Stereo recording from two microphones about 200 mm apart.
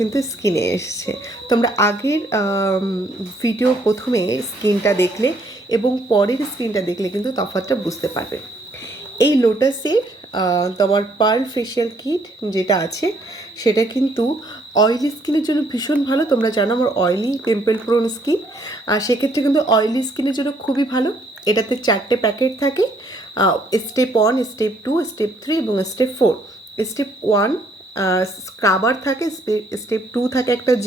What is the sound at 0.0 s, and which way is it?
A woman's voice, 15° left (ahead or behind).